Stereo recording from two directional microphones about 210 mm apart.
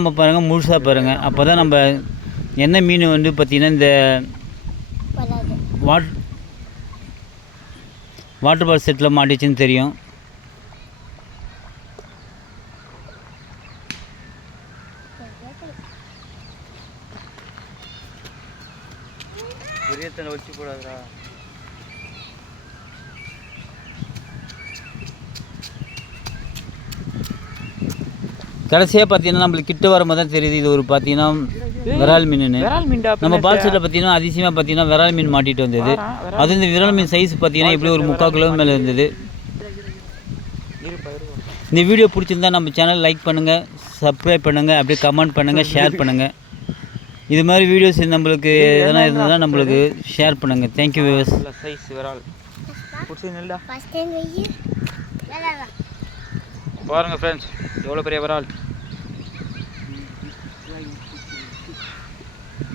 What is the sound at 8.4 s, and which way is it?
A man's voice, 35° left (ahead or behind).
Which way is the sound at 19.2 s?
35° right (ahead or behind).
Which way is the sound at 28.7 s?
20° left (ahead or behind).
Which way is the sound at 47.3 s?
35° left (ahead or behind).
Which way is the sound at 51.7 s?
Centre (ahead or behind).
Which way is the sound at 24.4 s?
45° right (ahead or behind).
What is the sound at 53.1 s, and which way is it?
Speech, 15° right (ahead or behind).